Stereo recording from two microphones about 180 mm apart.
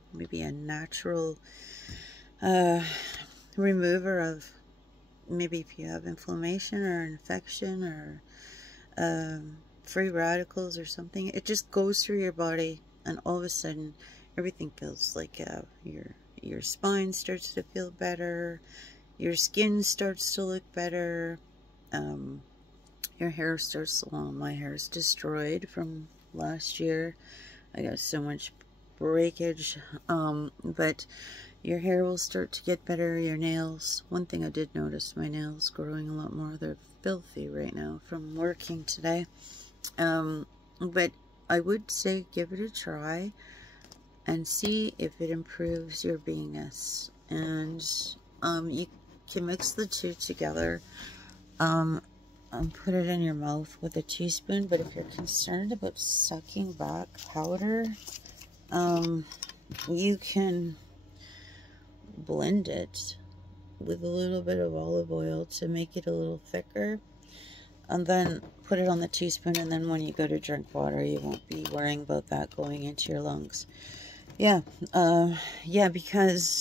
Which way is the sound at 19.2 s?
15° right (ahead or behind).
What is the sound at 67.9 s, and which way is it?
Speech, 15° right (ahead or behind).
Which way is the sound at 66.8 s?
35° right (ahead or behind).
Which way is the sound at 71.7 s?
20° right (ahead or behind).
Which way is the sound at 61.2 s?
25° right (ahead or behind).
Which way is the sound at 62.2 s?
20° right (ahead or behind).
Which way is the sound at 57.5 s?
20° right (ahead or behind).